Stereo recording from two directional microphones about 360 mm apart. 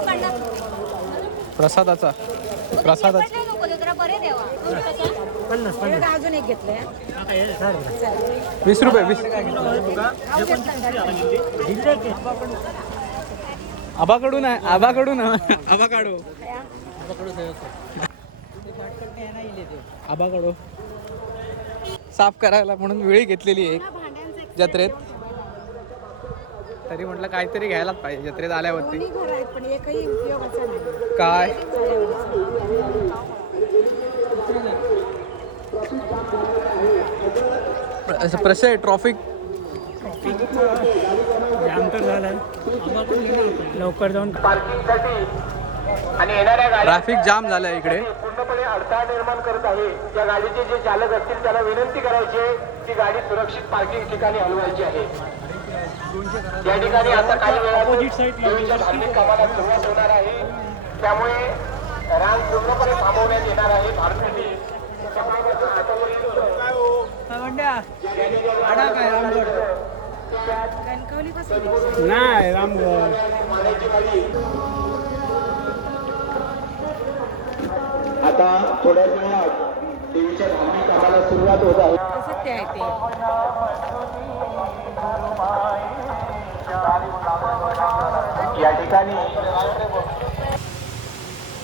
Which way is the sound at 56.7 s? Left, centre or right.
Centre.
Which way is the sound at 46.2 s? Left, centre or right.
Centre.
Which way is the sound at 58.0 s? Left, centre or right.
Centre.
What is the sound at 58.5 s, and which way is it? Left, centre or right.
Speech, centre.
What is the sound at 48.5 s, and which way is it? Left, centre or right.
Speech, centre.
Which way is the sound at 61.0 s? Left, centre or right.
Centre.